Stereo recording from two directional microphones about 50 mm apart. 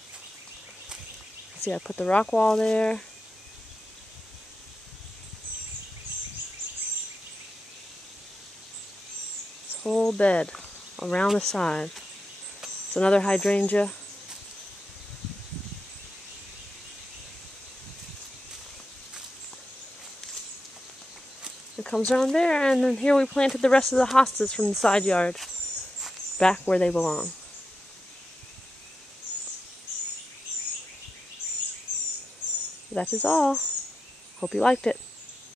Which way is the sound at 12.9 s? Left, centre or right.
Centre.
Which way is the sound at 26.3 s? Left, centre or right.
Centre.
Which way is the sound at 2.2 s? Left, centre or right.
Centre.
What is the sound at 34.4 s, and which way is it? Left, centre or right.
Speech, centre.